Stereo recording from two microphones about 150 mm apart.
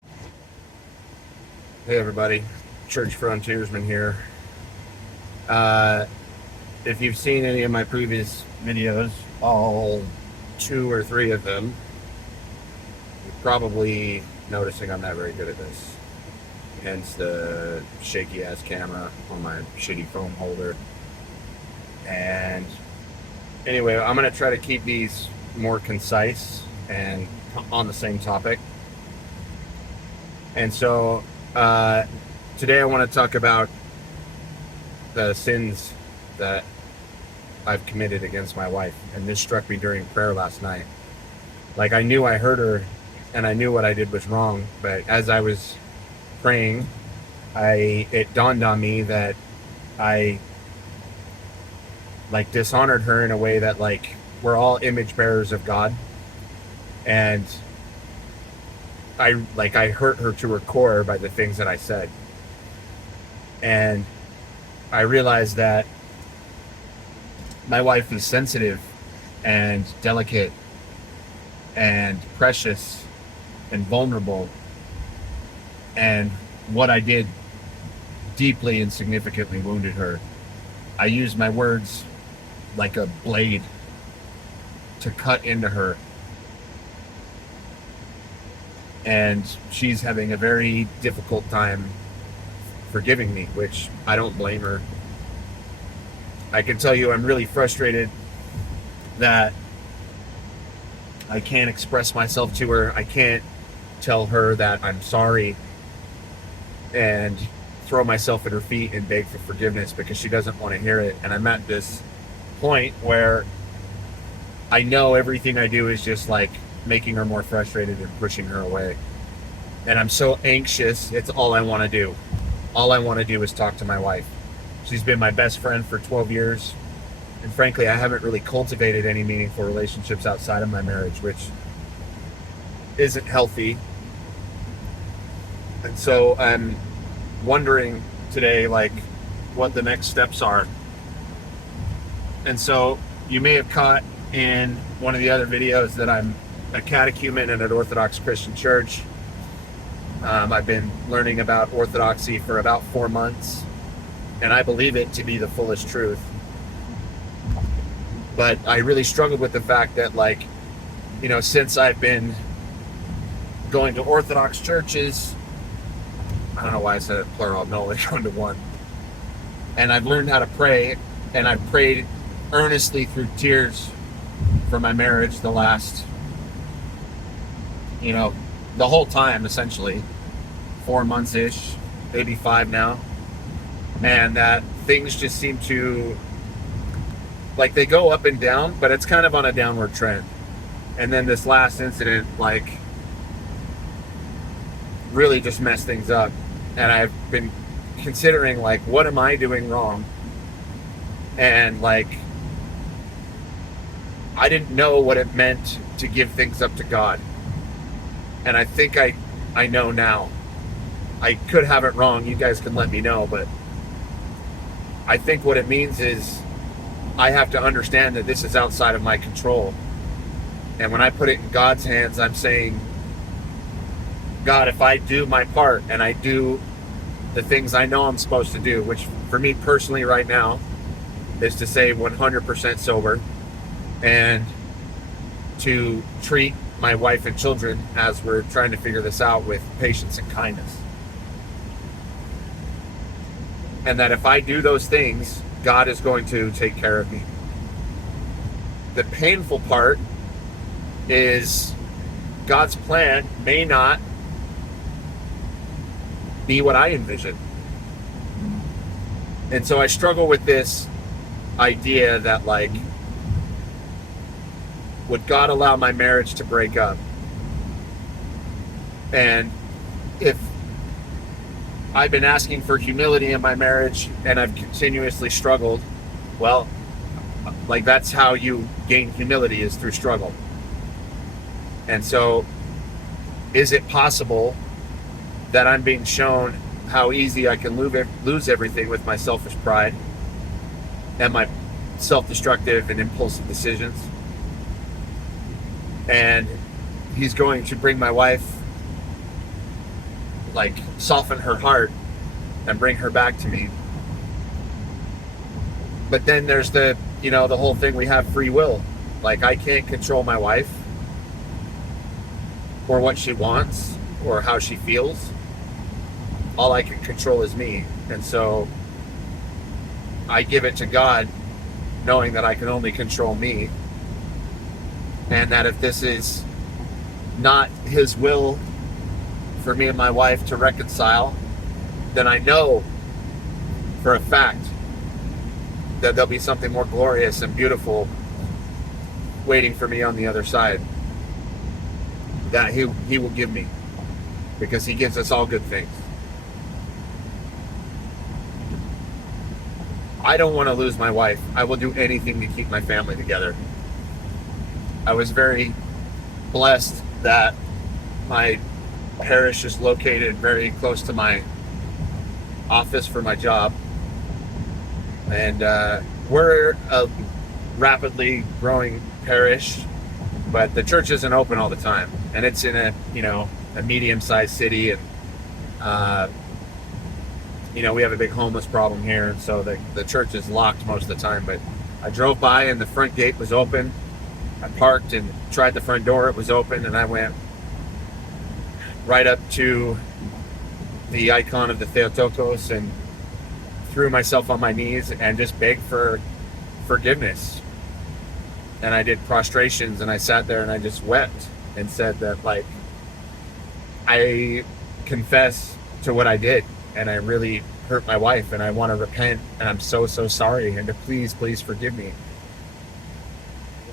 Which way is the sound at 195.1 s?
20° left (ahead or behind).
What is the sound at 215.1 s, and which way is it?
Speech, 20° left (ahead or behind).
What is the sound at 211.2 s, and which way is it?
Speech, 20° left (ahead or behind).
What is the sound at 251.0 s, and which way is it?
Speech, 20° left (ahead or behind).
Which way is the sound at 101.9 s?
25° left (ahead or behind).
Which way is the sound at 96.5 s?
25° left (ahead or behind).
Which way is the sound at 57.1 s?
20° left (ahead or behind).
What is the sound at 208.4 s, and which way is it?
Speech, 20° left (ahead or behind).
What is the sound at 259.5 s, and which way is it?
Speech, 20° left (ahead or behind).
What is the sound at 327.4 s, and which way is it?
Speech, 25° left (ahead or behind).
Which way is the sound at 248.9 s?
20° left (ahead or behind).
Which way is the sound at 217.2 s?
20° left (ahead or behind).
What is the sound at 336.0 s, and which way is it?
Speech, 25° left (ahead or behind).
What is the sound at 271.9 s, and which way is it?
Speech, 20° left (ahead or behind).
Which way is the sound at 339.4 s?
25° left (ahead or behind).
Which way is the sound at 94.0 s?
20° left (ahead or behind).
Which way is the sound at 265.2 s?
20° left (ahead or behind).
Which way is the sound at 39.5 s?
25° left (ahead or behind).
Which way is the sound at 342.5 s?
20° left (ahead or behind).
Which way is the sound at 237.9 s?
20° left (ahead or behind).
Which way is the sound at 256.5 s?
20° left (ahead or behind).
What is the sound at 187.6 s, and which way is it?
Speech, 20° left (ahead or behind).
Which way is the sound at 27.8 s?
25° left (ahead or behind).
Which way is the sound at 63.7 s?
20° left (ahead or behind).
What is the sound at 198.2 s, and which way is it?
Speech, 20° left (ahead or behind).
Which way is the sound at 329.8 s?
25° left (ahead or behind).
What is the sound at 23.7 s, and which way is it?
Speech, 20° left (ahead or behind).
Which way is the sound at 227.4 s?
20° left (ahead or behind).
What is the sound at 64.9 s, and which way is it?
Speech, 20° left (ahead or behind).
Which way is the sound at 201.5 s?
20° left (ahead or behind).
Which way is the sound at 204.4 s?
20° left (ahead or behind).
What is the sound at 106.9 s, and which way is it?
Speech, 20° left (ahead or behind).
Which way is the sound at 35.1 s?
20° left (ahead or behind).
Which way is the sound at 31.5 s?
25° left (ahead or behind).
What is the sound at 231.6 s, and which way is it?
Speech, 20° left (ahead or behind).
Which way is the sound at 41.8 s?
20° left (ahead or behind).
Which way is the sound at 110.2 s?
20° left (ahead or behind).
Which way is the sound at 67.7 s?
20° left (ahead or behind).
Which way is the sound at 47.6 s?
20° left (ahead or behind).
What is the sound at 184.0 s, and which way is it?
Speech, 20° left (ahead or behind).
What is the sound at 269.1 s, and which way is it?
Speech, 20° left (ahead or behind).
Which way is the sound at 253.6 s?
20° left (ahead or behind).